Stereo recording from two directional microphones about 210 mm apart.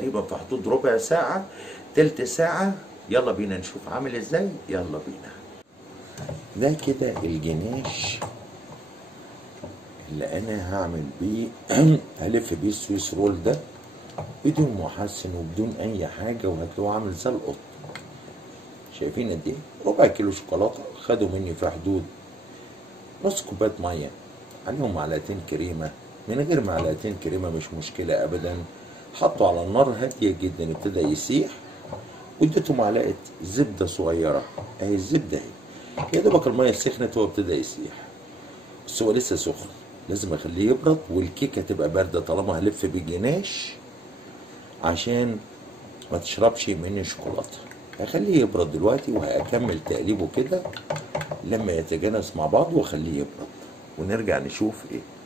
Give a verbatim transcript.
يبقى في حدود ربع ساعة تلت ساعة. يلا بينا نشوف عامل ازاي. يلا بينا. ده كده الجناش اللي انا هعمل بيه هلف بيه السويس رول ده بدون محسن وبدون اي حاجة، وهتلاقوه عامل زي القط. شايفين قد ايه؟ ربع كيلو شوكولاتة خدوا مني في حدود نص كوباية مية، عليهم معلقتين كريمة، من غير معلقتين كريمة مش مشكلة ابدا. حطوا على النار هادية جدا ابتدى يسيح، واديته معلقة زبدة صغيرة اهي الزبدة اهي. يا دوبك المية سخنت وهو ابتدى يسيح، بس هو لسه سخن، لازم اخليه يبرد والكيكة تبقى باردة طالما هلف بجناش عشان ما تشربش مني شوكولاتة. هخليه يبرد دلوقتي وهكمل تقليبه كده لما يتجانس مع بعض واخليه يبرد ونرجع نشوف ايه.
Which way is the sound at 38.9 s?
30° right (ahead or behind).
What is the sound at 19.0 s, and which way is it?
Speech, 25° right (ahead or behind).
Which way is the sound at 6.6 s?
25° right (ahead or behind).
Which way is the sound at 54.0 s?
10° right (ahead or behind).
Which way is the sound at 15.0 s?
25° right (ahead or behind).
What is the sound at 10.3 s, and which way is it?
Speech, 20° right (ahead or behind).